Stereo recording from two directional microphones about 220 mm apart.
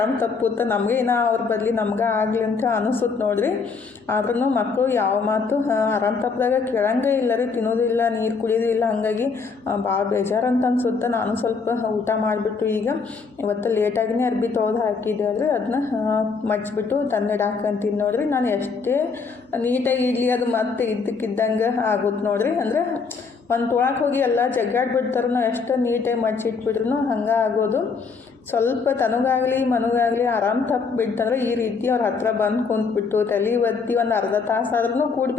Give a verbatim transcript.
ನಮ್ಮ ತಪ್ಪು ಅಂತ ನಮಗೆ ಏನೋ ಅವ್ರ ಬದಲಿ ನಮ್ಗೆ ಆಗಲಿ ಅಂತ ಅನಿಸುತ್ತೆ ನೋಡ್ರಿ. ಆದ್ರೂ ಮಕ್ಕಳು ಯಾವ ಮಾತು ಆರಾಮ್ ತಪ್ಪದಾಗ ಕೇಳಂಗೆ ಇಲ್ಲ ರೀ, ತಿನ್ನೋದಿಲ್ಲ, ನೀರು ಕುಡಿಯೋದಿಲ್ಲ. ಹಾಗಾಗಿ ಭಾಳ ಬೇಜಾರಂತ ಅನ್ಸುತ್ತೆ. ನಾನು ಸ್ವಲ್ಪ ಊಟ ಮಾಡಿಬಿಟ್ಟು ಈಗ ಇವತ್ತು ಲೇಟಾಗಿನೇ ಅರ್ಬಿ ತೊಳೆದು ಹಾಕಿದ್ದೆ ಅಂದರೆ ಅದನ್ನ ಮಡ್ಚಿಬಿಟ್ಟು ತಂದಿಡ ಹಾಕಂತೀನಿ ನೋಡ್ರಿ. ನಾನು ಎಷ್ಟೇ ನೀಟಾಗಿ ಇಡ್ಲಿ ಅದು ಮತ್ತೆ ಇದ್ದಕ್ಕಿದ್ದಂಗೆ ಆಗುತ್ತೆ ನೋಡ್ರಿ. ಅಂದರೆ ಒಂದು ತೊಳಕ್ಕೆ ಹೋಗಿ ಎಲ್ಲ ಜಗ್ಗಾಡ್ಬಿಡ್ತಾರೆ, ನಾವು ಎಷ್ಟು ನೀಟಾಗಿ ಮಡ್ಚಿಟ್ಬಿಟ್ರು ಹಂಗೆ ಆಗೋದು. ಸ್ವಲ್ಪ ತನಗಾಗಲಿ ಮನಗಾಗಲಿ ಆರಾಮ್ ತಪ್ಪು ಬಿಡ್ತಂದ್ರೆ ಈ ರೀತಿ ಅವ್ರ ಹತ್ರ ಬಂದು ಕುಂತ್ಬಿಟ್ಟು ತಲೆ ಒತ್ತಿ ಒಂದು ಅರ್ಧ ತಾಸು ಆದ್ರೂ ಕೂಡ್ಬೇಕು.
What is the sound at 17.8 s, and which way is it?
A man's voice, 10° left (ahead or behind).